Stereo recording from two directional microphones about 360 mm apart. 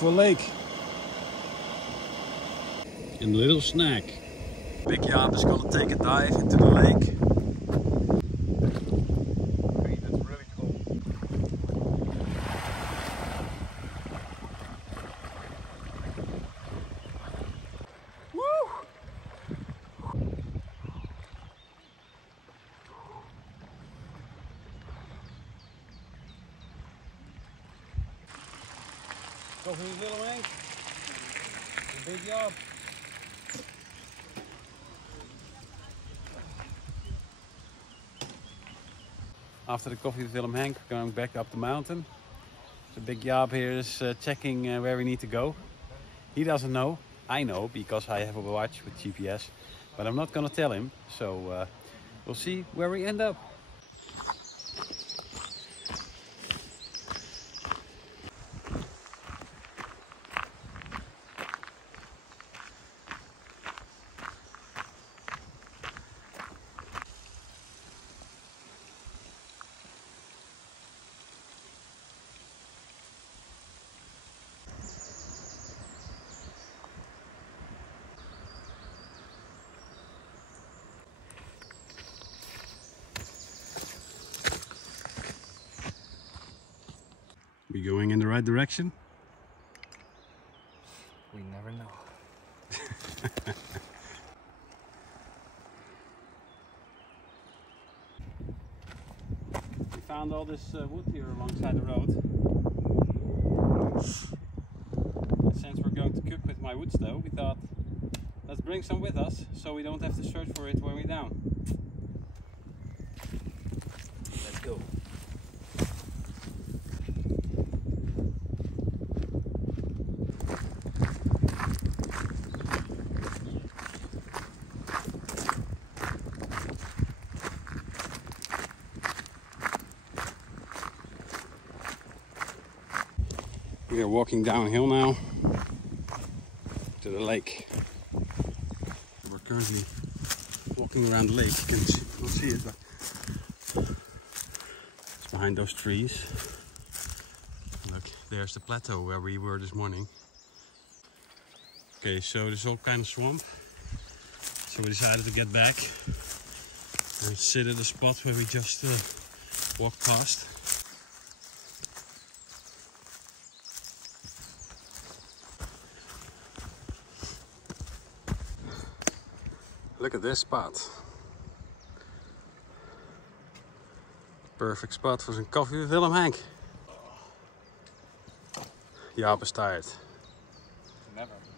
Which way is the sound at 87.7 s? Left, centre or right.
Centre.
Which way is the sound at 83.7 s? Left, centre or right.
Left.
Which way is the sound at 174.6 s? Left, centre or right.
Centre.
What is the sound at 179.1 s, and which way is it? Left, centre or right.
Speech, centre.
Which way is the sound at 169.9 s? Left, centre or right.
Centre.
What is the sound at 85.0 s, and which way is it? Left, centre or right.
Walk, left.